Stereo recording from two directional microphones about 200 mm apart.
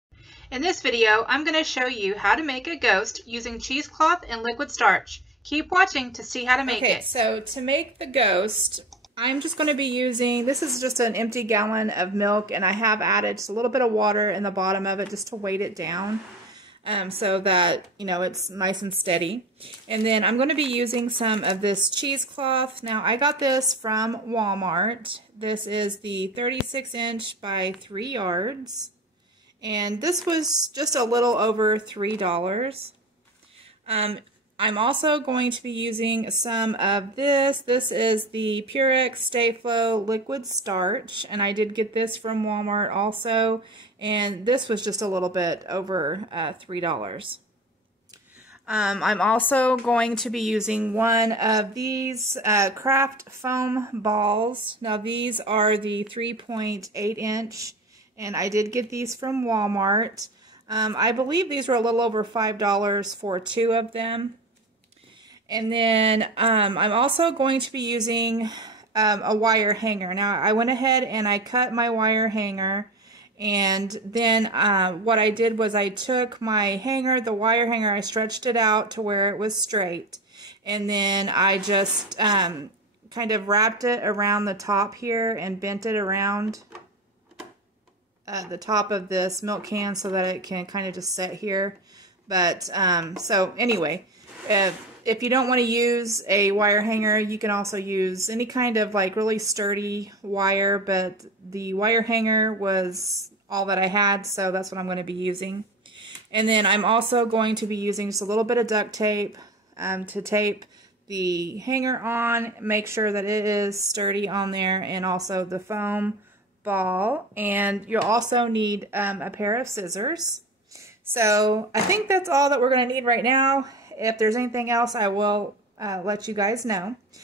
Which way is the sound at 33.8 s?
30° right (ahead or behind).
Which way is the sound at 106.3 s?
25° right (ahead or behind).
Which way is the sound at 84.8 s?
15° right (ahead or behind).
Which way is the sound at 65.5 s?
20° right (ahead or behind).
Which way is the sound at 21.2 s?
25° right (ahead or behind).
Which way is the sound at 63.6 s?
25° right (ahead or behind).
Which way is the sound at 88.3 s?
15° right (ahead or behind).